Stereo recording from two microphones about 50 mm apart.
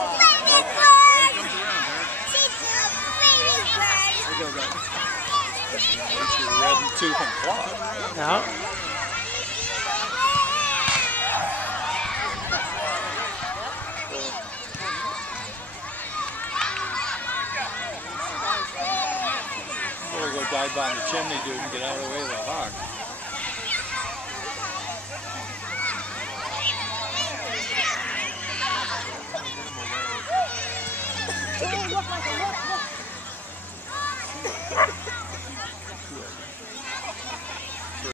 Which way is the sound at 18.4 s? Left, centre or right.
Left.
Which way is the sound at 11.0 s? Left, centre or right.
Left.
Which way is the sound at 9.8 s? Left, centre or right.
Left.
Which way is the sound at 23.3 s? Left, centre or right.
Left.